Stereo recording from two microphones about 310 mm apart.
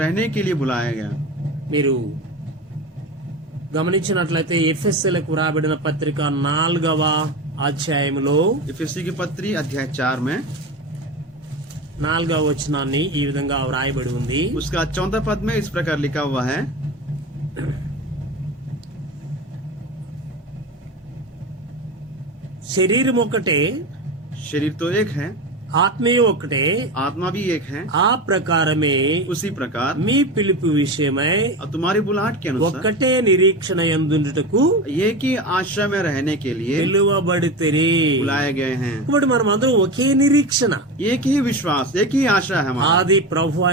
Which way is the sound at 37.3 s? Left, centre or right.
Centre.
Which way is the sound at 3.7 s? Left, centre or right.
Right.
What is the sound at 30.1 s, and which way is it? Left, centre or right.
Speech, centre.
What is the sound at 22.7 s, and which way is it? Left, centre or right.
Speech, centre.